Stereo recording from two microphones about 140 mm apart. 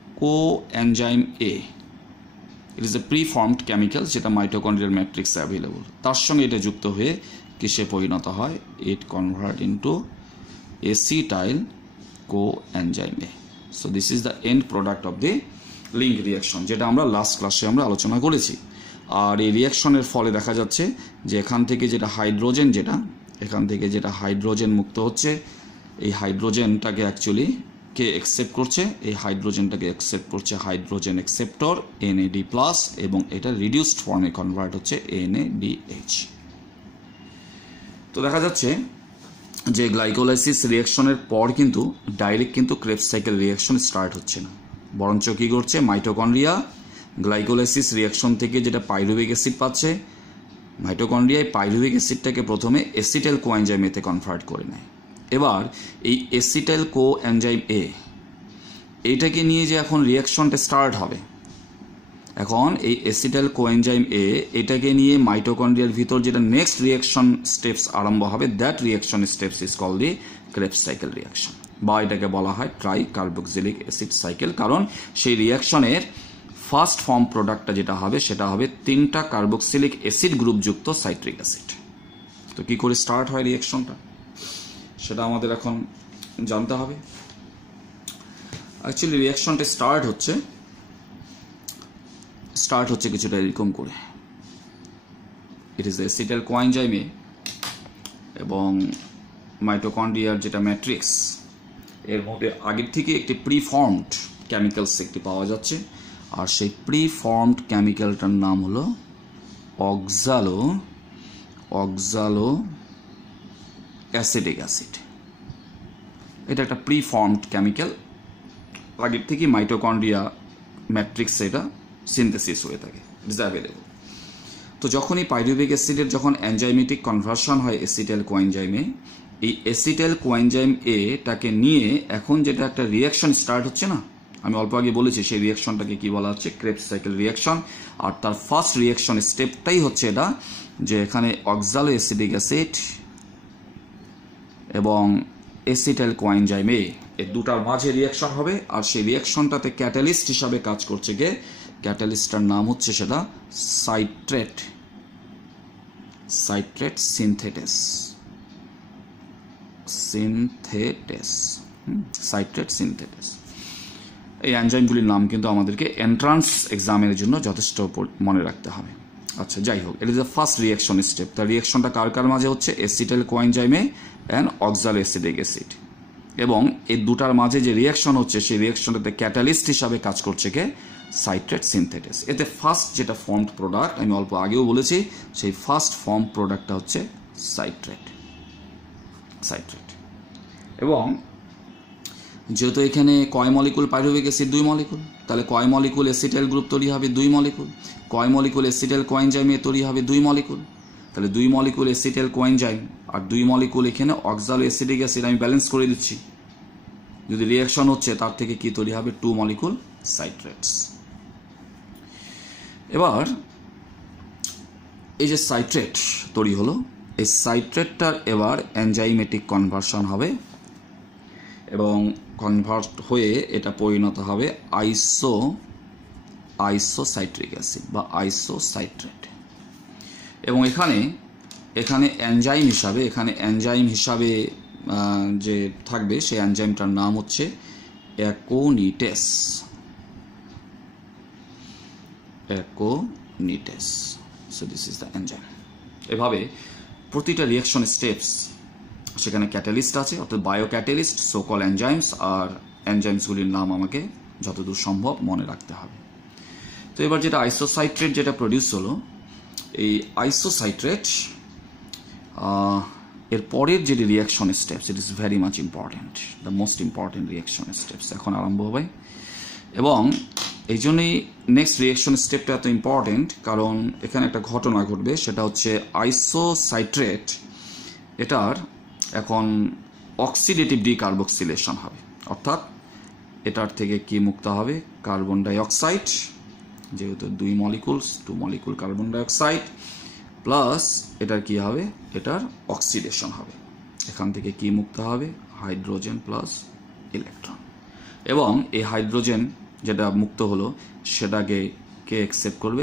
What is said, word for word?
Coenzyme A, it is a প্রিফর্মড chemical যেটা mitochondrial ম্যাট্রিক্সে available. তার সঙ্গে এটা যুক্ত হয়ে কিসে পরিণত হয়? ইট convert into acetyl coenzyme A. So this is the end product of the link reaction, যেটা আমরা লাস্ট ক্লাসে আমরা আলোচনা করেছি। আর এই রিয়াকশনের ফলে দেখা যাচ্ছে যে এখান থেকে যেটা হাইড্রোজেন যেটা এখান থেকে যেটা হাইড্রোজেন মুক্ত হচ্ছে, এই হাইড্রোজেনটাকে অ্যাকচুয়ালি কে অ্যাকসেপ্ট করছে? এই হাইড্রোজেনটাকে অ্যাকসেপ্ট করছে hydrogen acceptor N A D plus, এবং এটা রিডিউসড ফর্মে কনভার্ট হচ্ছে এন এ ডি এইচ। তো দেখা যাচ্ছে যে গ্লাইকোলাইসিস রিয়াকশনের পর কিন্তু ডাইরেক্ট কিন্তু ক্রেবস সাইকেল রিয়াকশন স্টার্ট হচ্ছে না, বরঞ্চ কী করছে? মাইটোকন্ড্রিয়া গ্লাইকোলাইসিস রিয়াকশন থেকে যেটা পাইরুভিক অ্যাসিড পাচ্ছে, মাইটোকন্ড্রিয়ায় পাইরুভিক অ্যাসিডটাকে প্রথমে এসিটাইল কোএনজাইম এতে কনভার্ট করে নেয়। এবার এই এসিটাইল কোএনজাইম এ এইটাকে নিয়ে যে এখন রিয়াকশনটা স্টার্ট হবে, এখন এই এসিটাইল কোএনজাইম এ এটাকে নিয়ে মাইটোকন্ড্রিয়ার ভিতর যেটা নেক্সট রিয়াকশন স্টেপস আরম্ভ হবে, that reaction steps is called the Krebs cycle reaction, বা এটাকে বলা হয় ট্রাই কার্বক্সিলিক অ্যাসিড সাইকেল। কারণ সেই রিয়াকশনের ফার্স্ট ফর্ম প্রোডাক্টটা যেটা হবে সেটা হবে তিনটা কার্বক্সিলিক অ্যাসিড গ্রুপযুক্ত সাইট্রিক অ্যাসিড। তো কি করে স্টার্ট হয় রিয়াকশনটা সেটা আমাদের এখন জানতে হবে। অ্যাকচুয়ালি রিয়াকশনটা স্টার্ট হচ্ছে স্টার্ট হচ্ছে কিছুটা এরকম করে, ইট ইজ এসিটাইল কোএনজাইম এ এবং মাইটোকন্ড্রিয়ার যেটা ম্যাট্রিক্স এর মধ্যে আগের থেকে একটি প্রিফর্মড কেমিক্যালস একটি পাওয়া যাচ্ছে, আর সেই প্রিফর্মড কেমিক্যালটার নাম হলো অক্সালো অক্সালো অ্যাসিটিক অ্যাসিড। এটা একটা প্রিফর্মড কেমিক্যাল, আগের থেকে মাইটোকন্ড্রিয়া ম্যাট্রিক্স এটা সিনথেসিস হয়ে থাকে, ইট ইজ অ্যাভেলেবল। তো যখন এই পাইরুভিক অ্যাসিডের যখন এনজাইমেটিক কনভার্সন হয় এসিটাইল কোএনজাইমে, এই এসিটাইল কোএনজাইম এটাকে নিয়ে এখন যেটা একটা রিয়াকশন স্টার্ট হচ্ছে না, আমি অল্প আগে বলেছি সেই রিয়াকশনটাকে কি বলা হচ্ছে? Krebs cycle reaction. আর তার ফার্স্ট রিয়াকশন স্টেপটাই হচ্ছে এটা, যে এখানে অক্সালো অ্যাসিটিক অ্যাসিড এবং এসিটাইল কোএনজাইম এ এর দুটার মাঝে রিয়াকশন হবে, আর সেই রিয়াকশনটাতে ক্যাটালিস্ট হিসাবে কাজ করছে গে, ক্যাটালিস্টটার নাম হচ্ছে সেটা citrate citrate synthetase. Synthetase. Citrate synthetase. এই এনজাইমগুলির নাম কিন্তু আমাদেরকে এন্ট্রান্স এক্সামের জন্য যথেষ্ট মনে রাখতে হবে। আচ্ছা, যাই হোক, এটা is the first reaction step. তার রিঅ্যাকশনটা কার কার মাঝে হচ্ছে? Acetyl কোএনজাইমে and অক্সালোঅ্যাসিটিক acid. এবং এই দুটার মাঝে যে রিঅ্যাকশন হচ্ছে সেই রিঅ্যাকশনটাতে ক্যাটালিস্ট হিসাবে কাজ করছে কে? সাইট্রেট সিনথেটেস। এতে ফার্স্ট যেটা ফর্মড প্রোডাক্ট আমি অল্প আগেও বলেছি, সেই ফার্স্ট ফর্ম প্রোডাক্টটা হচ্ছে সাইট্রেট। সাইট্রেট এবং যেহেতু এখানে কয় মলিকুল পাইরুভিক অ্যাসিড? দুই মলিকুল। তাহলে কয় মলিকুল অ্যাসিটাইল গ্রুপ তৈরি হবে? দুই মলিকুল। কয় মলিকুল অ্যাসিটাইল কোএনজাইমে তৈরি হবে? দুই মলিকুল। তাহলে দুই মলিকুল অ্যাসিটাইল কোএনজাইম আর দুই মলিকুল এখানে অক্সালোঅ্যাসিটিক অ্যাসিড আমি ব্যালেন্স করে দিচ্ছি। যদি রিঅ্যাকশন হচ্ছে তার থেকে কি তৈরি হবে? Two molecule সাইট্রেটস। এবার এই যে সাইট্রেট তৈরি হলো, এই সাইট্রেটটার এবার এনজাইমেটিক কনভার্সন হবে এবং কনভার্ট হয়ে এটা পরিণত হবে আইসো আইসোসাইট্রিক অ্যাসিড বা আইসোসাইট্রেট। এবং এখানে এখানে এনজাইম হিসাবে এখানে এনজাইম হিসাবে যে থাকবে সেই এনজাইমটার নাম হচ্ছে অ্যাকোনিটেস। অ্যাকোনিটেস। So this is the enzyme. এভাবে প্রতিটা রিঅ্যাকশন স্টেপস সেখানে ক্যাটালিস্ট আছে, অর্থাৎ বায়ো ক্যাটালিস্ট, সোকল এনজাইমস, আর এনজাইমসগুলির নাম আমাকে যতদূর সম্ভব মনে রাখতে হবে। তো এবার যেটা আইসোসাইট্রেট যেটা প্রডিউস হলো, এই আইসোসাইট্রেট এর পরের যে reaction steps, it is very much important, the most important reaction steps এখন আরম্ভ হবে। এবং এই জন্যই নেক্সট রিঅ্যাকশন স্টেপটা এত ইম্পর্টেন্ট, কারণ এখানে একটা ঘটনা ঘটবে, সেটা হচ্ছে আইসোসাইট্রেট এটার এখন অক্সিডেটিভ ডিকার্বক্সিলেশন হবে, অর্থাৎ এটার থেকে কি মুক্ত হবে? কার্বন ডাইঅক্সাইড, যেহেতু দুই molecules, two molecule carbon dioxide, plus এটার কি হবে? এটার অক্সিডেশন হবে। এখান থেকে কি মুক্ত হবে? Hydrogen plus electron. এবং এই হাইড্রোজেন যেটা মুক্ত হলো সেটাকে কে অ্যাকসেপ্ট করবে?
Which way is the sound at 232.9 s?
20° left (ahead or behind).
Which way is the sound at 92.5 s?
25° left (ahead or behind).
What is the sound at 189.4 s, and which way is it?
Speech, 15° left (ahead or behind).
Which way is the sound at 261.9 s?
20° left (ahead or behind).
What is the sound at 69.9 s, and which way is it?
Speech, 15° left (ahead or behind).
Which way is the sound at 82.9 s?
30° left (ahead or behind).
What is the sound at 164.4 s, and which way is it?
Speech, 15° left (ahead or behind).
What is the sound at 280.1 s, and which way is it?
A man's voice, 10° left (ahead or behind).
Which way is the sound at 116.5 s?
20° left (ahead or behind).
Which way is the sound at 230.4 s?
15° left (ahead or behind).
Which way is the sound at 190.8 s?
20° left (ahead or behind).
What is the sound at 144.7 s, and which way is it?
Speech, 20° left (ahead or behind).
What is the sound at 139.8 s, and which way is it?
Speech, 20° left (ahead or behind).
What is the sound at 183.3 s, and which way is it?
Speech, 35° left (ahead or behind).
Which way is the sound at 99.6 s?
15° left (ahead or behind).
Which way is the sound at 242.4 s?
30° left (ahead or behind).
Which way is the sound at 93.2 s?
25° left (ahead or behind).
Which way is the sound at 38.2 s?
20° left (ahead or behind).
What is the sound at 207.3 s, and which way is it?
Speech, 15° left (ahead or behind).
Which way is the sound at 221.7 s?
25° left (ahead or behind).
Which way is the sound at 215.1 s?
25° left (ahead or behind).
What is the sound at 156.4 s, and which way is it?
Speech, 30° left (ahead or behind).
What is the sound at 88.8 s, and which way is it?
Speech, 20° left (ahead or behind).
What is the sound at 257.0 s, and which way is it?
Speech, 10° left (ahead or behind).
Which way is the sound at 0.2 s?
40° left (ahead or behind).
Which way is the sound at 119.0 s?
15° left (ahead or behind).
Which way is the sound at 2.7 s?
35° left (ahead or behind).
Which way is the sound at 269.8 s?
Centre (ahead or behind).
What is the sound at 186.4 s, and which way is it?
Speech, 20° left (ahead or behind).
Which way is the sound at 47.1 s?
20° left (ahead or behind).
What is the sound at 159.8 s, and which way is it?
Speech, 20° left (ahead or behind).